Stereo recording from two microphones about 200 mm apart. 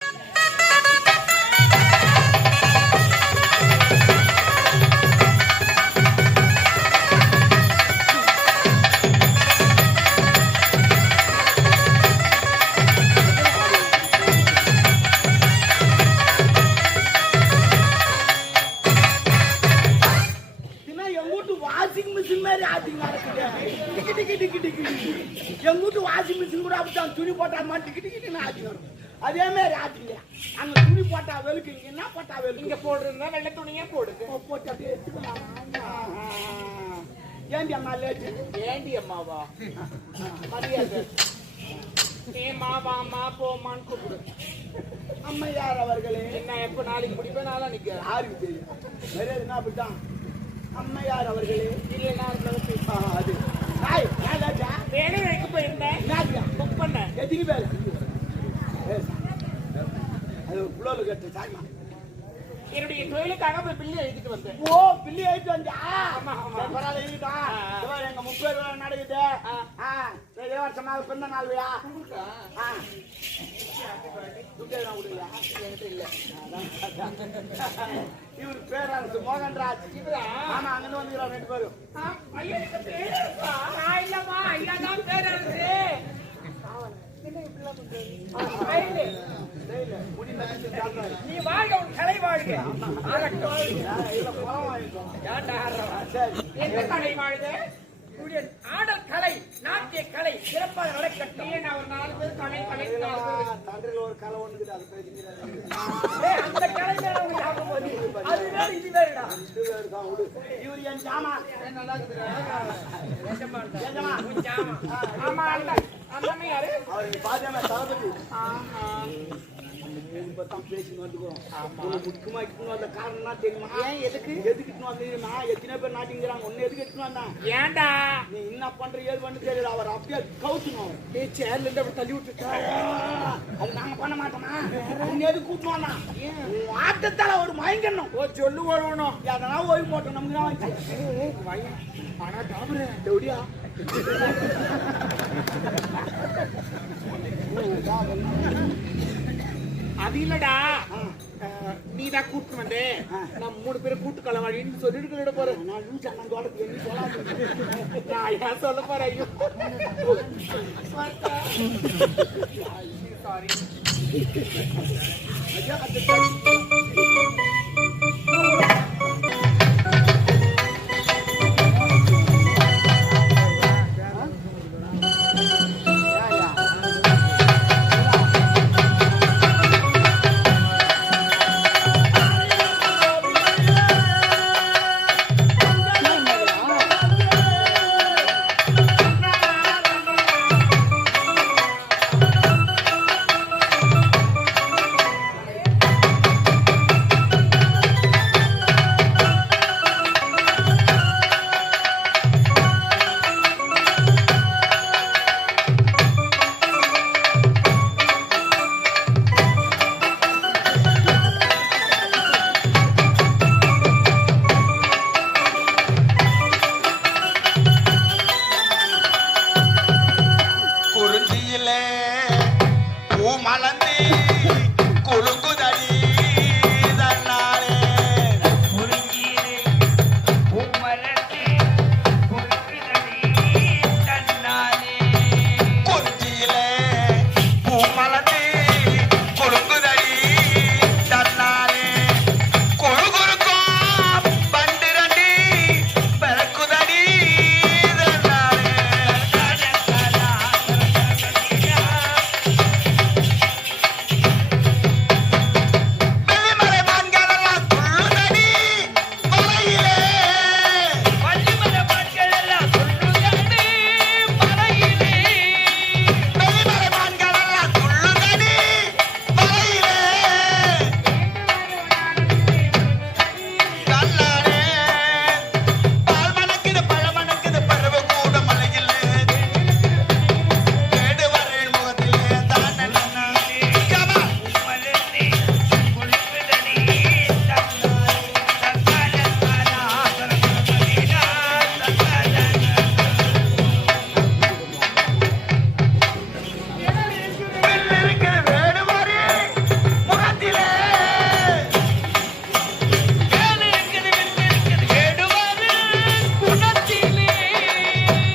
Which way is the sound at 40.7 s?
5° right (ahead or behind).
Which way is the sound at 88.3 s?
Centre (ahead or behind).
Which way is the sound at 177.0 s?
Centre (ahead or behind).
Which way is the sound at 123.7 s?
10° right (ahead or behind).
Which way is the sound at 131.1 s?
10° right (ahead or behind).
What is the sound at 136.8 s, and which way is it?
A man's voice, centre (ahead or behind).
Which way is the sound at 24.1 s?
5° left (ahead or behind).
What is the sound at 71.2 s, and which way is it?
Speech, 5° right (ahead or behind).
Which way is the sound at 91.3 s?
10° right (ahead or behind).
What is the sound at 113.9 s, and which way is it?
Speech, centre (ahead or behind).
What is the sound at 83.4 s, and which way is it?
Speech, 15° right (ahead or behind).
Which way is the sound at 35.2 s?
Centre (ahead or behind).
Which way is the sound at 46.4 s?
10° right (ahead or behind).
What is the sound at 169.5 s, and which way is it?
Music, centre (ahead or behind).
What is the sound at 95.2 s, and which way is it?
Speech, 10° right (ahead or behind).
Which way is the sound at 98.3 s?
10° right (ahead or behind).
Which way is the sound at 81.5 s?
Centre (ahead or behind).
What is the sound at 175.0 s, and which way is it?
Music, 5° right (ahead or behind).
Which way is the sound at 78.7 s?
Centre (ahead or behind).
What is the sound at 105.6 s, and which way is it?
A woman's voice, centre (ahead or behind).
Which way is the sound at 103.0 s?
Centre (ahead or behind).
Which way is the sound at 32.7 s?
10° right (ahead or behind).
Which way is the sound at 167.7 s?
Centre (ahead or behind).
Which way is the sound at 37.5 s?
5° left (ahead or behind).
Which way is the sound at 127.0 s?
10° right (ahead or behind).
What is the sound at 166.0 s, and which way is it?
Music, centre (ahead or behind).